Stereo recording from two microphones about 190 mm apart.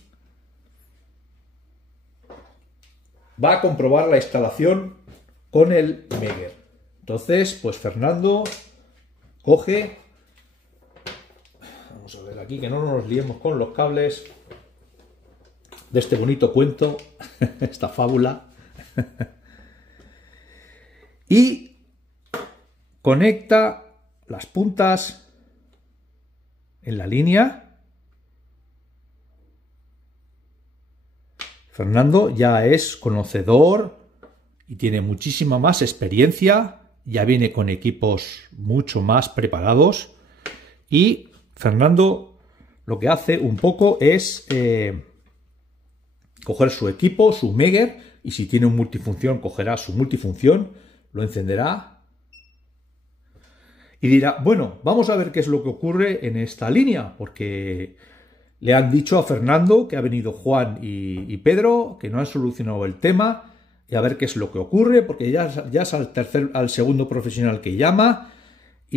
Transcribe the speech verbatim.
va a comprobar la instalación con el Megger. Entonces, pues Fernando coge, vamos a ver aquí que no nos liemos con los cables de este bonito cuento, esta fábula, y conecta las puntas en la línea. Fernando ya es conocedor y tiene muchísima más experiencia, ya viene con equipos mucho más preparados, y Fernando lo que hace un poco es eh, coger su equipo, su Megger, y si tiene un multifunción cogerá su multifunción, lo encenderá y dirá, bueno, vamos a ver qué es lo que ocurre en esta línea, porque le han dicho a Fernando que ha venido Juan y, y Pedro, que no han solucionado el tema, y a ver qué es lo que ocurre, porque ya, ya es al, tercer, al segundo profesional que llama,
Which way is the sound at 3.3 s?
45° left (ahead or behind).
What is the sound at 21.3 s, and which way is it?
Speech, 15° right (ahead or behind).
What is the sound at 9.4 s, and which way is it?
Speech, 35° left (ahead or behind).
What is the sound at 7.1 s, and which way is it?
Speech, 35° left (ahead or behind).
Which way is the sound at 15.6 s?
65° left (ahead or behind).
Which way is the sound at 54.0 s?
10° left (ahead or behind).